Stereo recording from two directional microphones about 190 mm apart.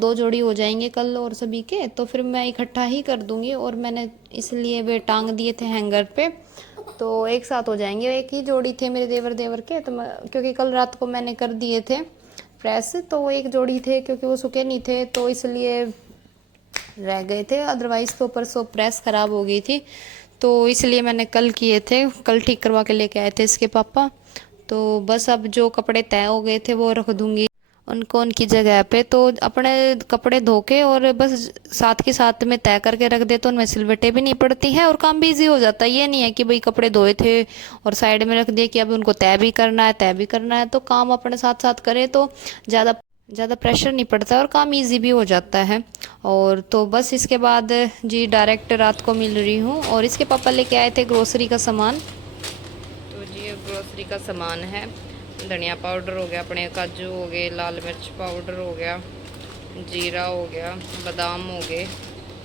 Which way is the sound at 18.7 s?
30° right (ahead or behind).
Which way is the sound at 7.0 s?
15° right (ahead or behind).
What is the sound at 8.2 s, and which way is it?
A woman's voice, 15° right (ahead or behind).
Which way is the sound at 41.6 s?
45° right (ahead or behind).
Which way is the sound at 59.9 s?
Centre (ahead or behind).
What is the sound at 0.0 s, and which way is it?
A woman's voice, 25° right (ahead or behind).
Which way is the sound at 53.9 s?
5° left (ahead or behind).